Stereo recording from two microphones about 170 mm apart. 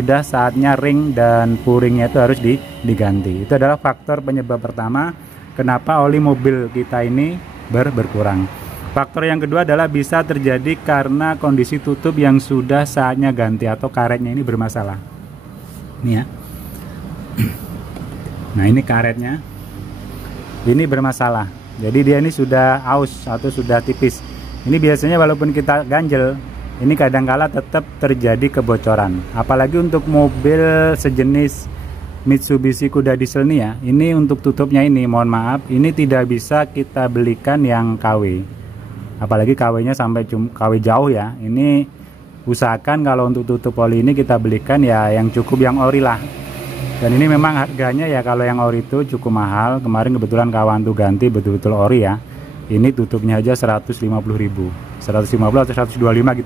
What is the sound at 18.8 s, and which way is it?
Speech, 60° left (ahead or behind).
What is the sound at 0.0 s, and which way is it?
Speech, 10° left (ahead or behind).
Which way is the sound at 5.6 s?
5° left (ahead or behind).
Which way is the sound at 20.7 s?
25° left (ahead or behind).